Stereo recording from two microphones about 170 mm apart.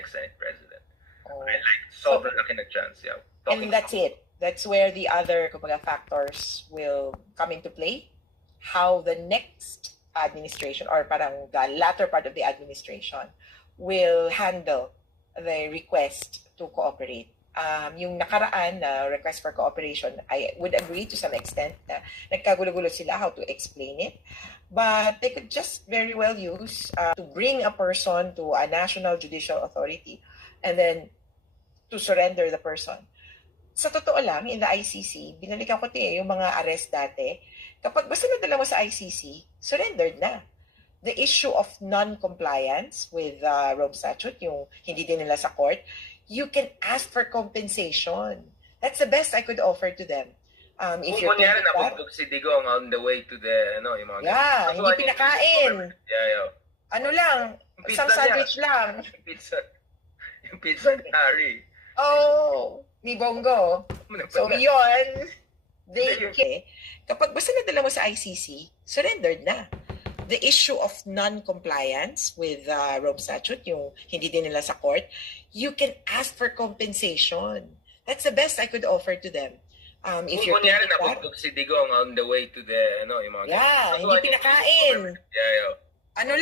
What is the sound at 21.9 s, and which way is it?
A man's voice, 15° left (ahead or behind).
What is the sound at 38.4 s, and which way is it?
A man's voice, 15° left (ahead or behind).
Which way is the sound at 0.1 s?
25° left (ahead or behind).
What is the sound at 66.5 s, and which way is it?
Speech, 60° left (ahead or behind).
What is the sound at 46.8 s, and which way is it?
Speech, 10° left (ahead or behind).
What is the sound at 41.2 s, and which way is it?
A man's voice, 10° left (ahead or behind).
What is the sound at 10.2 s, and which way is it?
A man's voice, 30° left (ahead or behind).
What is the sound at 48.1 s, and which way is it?
Speech, 25° left (ahead or behind).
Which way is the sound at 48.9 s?
15° left (ahead or behind).